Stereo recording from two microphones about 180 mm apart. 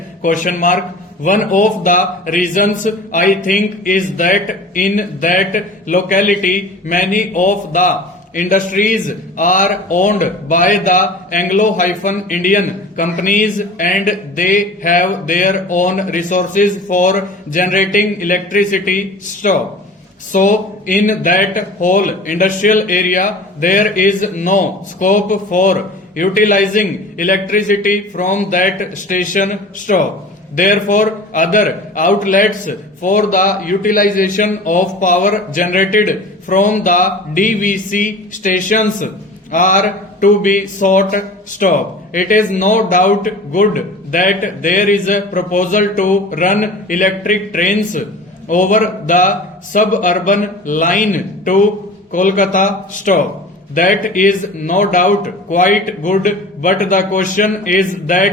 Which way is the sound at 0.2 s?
45° left (ahead or behind).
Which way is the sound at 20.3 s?
45° left (ahead or behind).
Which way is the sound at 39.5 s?
45° left (ahead or behind).